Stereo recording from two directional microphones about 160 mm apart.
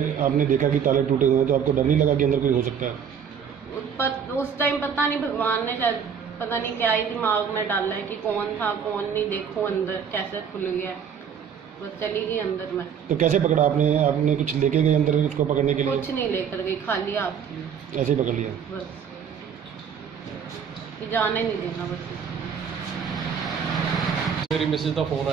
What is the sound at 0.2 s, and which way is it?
A man's voice, 55° right (ahead or behind).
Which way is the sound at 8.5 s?
10° left (ahead or behind).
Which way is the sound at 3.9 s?
15° left (ahead or behind).